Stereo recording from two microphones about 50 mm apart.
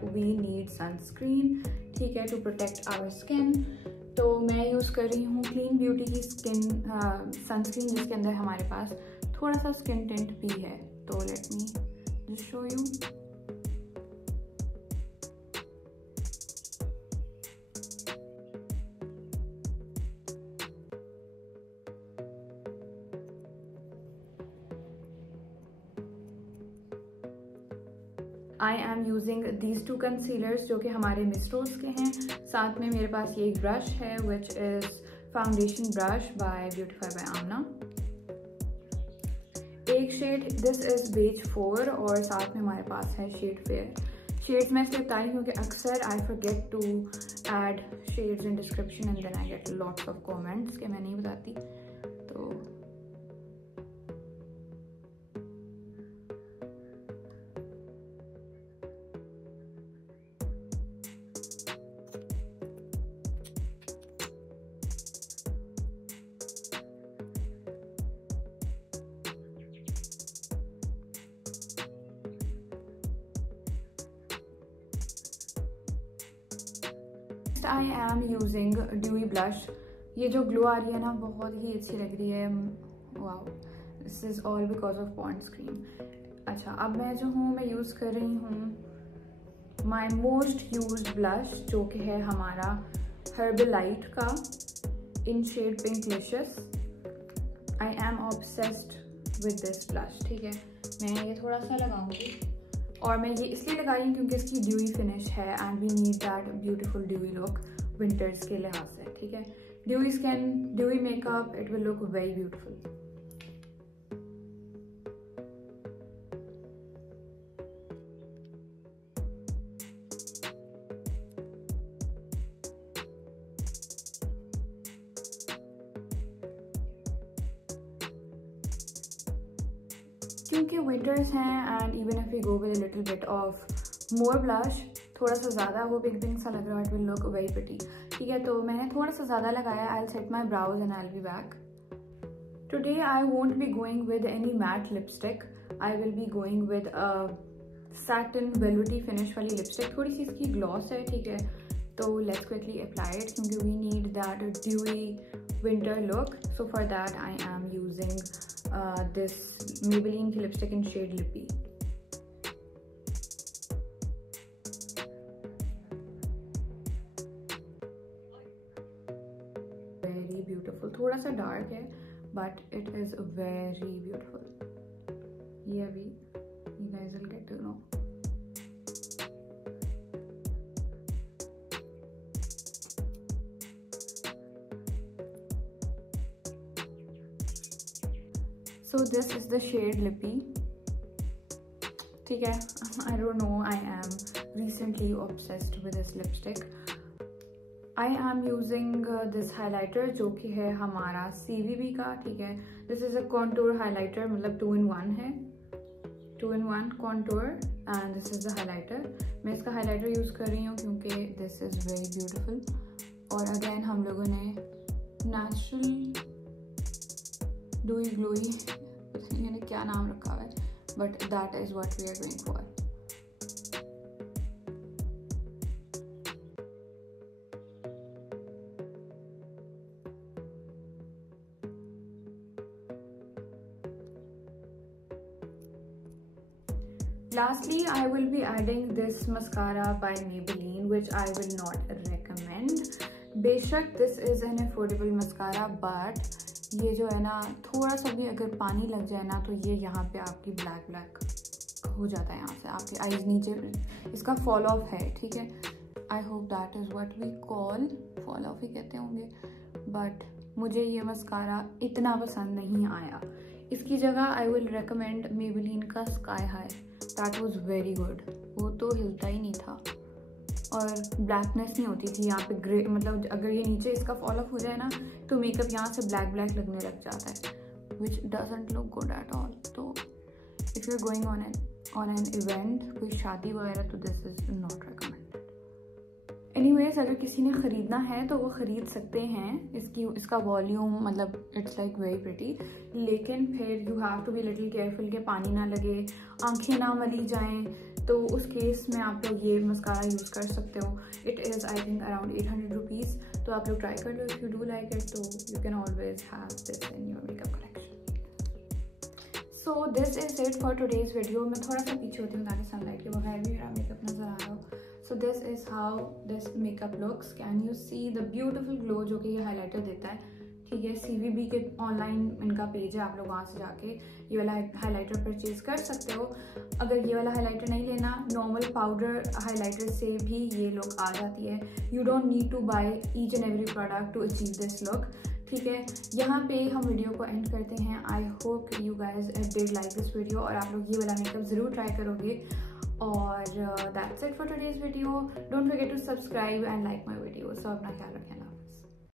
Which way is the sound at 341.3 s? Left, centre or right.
Right.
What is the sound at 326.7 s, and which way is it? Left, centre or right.
A woman's voice, right.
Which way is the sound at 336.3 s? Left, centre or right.
Right.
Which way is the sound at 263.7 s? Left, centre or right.
Right.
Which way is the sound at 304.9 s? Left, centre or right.
Centre.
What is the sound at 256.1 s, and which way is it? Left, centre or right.
A woman's voice, right.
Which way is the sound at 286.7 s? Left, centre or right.
Right.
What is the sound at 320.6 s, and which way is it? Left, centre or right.
Speech, right.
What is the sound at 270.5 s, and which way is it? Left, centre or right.
Music, centre.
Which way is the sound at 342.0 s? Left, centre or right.
Right.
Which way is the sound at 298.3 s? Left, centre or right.
Right.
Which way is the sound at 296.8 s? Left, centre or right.
Right.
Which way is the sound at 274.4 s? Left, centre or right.
Right.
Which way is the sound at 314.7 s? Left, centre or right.
Right.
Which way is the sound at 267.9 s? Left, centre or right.
Centre.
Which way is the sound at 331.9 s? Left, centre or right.
Right.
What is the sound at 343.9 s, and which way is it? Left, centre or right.
A woman's voice, right.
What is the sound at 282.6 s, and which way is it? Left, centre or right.
Speech, right.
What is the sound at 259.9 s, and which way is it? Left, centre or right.
A woman's voice, right.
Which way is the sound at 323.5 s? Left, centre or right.
Right.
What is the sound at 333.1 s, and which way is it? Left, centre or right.
A woman's voice, right.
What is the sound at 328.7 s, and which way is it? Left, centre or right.
A woman's voice, right.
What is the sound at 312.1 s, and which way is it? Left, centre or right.
Speech, right.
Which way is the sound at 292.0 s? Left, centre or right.
Right.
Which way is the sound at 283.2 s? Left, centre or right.
Right.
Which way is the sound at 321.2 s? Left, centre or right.
Right.